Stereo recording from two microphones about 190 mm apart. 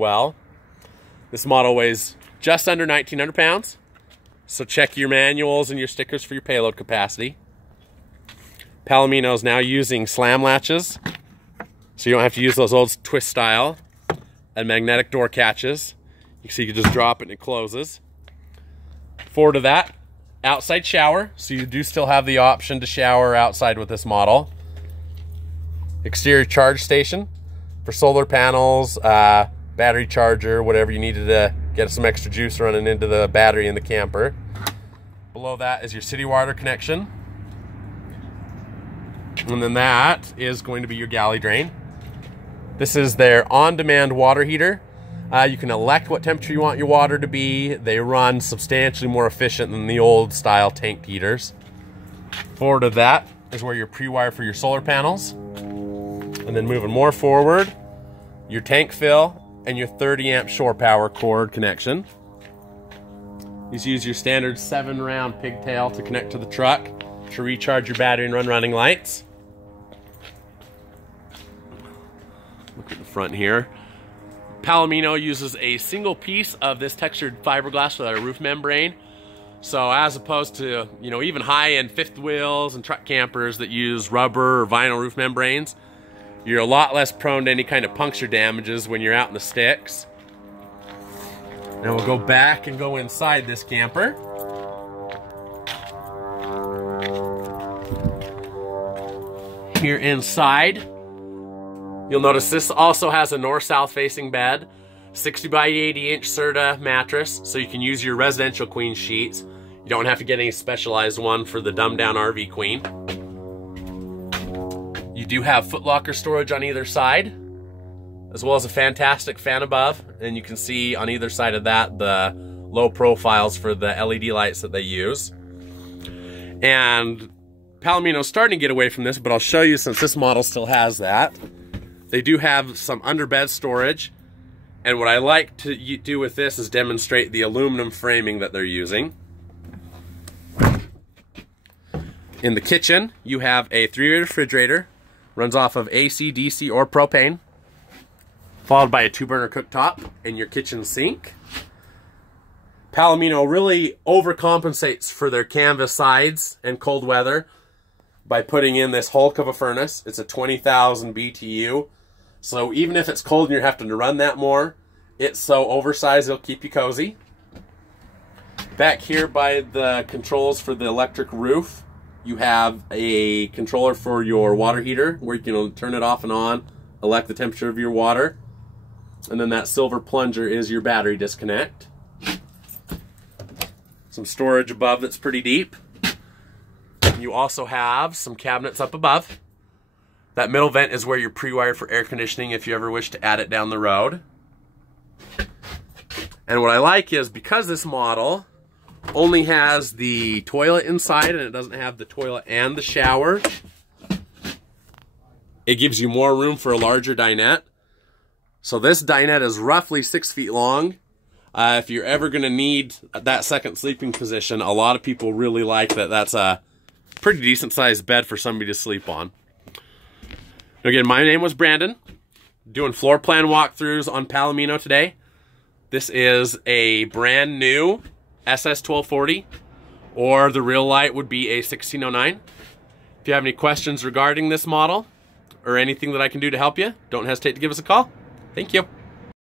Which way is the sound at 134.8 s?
5° left (ahead or behind).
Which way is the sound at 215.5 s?
10° right (ahead or behind).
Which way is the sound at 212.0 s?
30° right (ahead or behind).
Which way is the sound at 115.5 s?
Centre (ahead or behind).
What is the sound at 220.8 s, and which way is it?
Speech, 5° left (ahead or behind).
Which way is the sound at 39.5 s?
5° left (ahead or behind).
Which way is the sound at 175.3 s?
15° left (ahead or behind).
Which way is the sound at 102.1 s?
Centre (ahead or behind).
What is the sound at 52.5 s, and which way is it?
Speech, centre (ahead or behind).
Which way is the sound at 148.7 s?
5° left (ahead or behind).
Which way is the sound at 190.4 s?
Centre (ahead or behind).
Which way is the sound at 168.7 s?
10° left (ahead or behind).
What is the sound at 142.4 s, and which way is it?
Speech, 20° left (ahead or behind).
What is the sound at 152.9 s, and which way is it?
Speech, 20° left (ahead or behind).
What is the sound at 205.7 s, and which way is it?
Speech, 35° left (ahead or behind).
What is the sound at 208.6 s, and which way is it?
Speech, 20° left (ahead or behind).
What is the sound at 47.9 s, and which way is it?
Speech, 5° left (ahead or behind).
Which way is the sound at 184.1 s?
5° left (ahead or behind).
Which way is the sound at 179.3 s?
5° left (ahead or behind).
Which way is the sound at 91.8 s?
15° right (ahead or behind).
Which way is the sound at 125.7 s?
10° left (ahead or behind).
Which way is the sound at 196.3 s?
15° left (ahead or behind).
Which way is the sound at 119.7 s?
5° left (ahead or behind).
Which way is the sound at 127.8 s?
Centre (ahead or behind).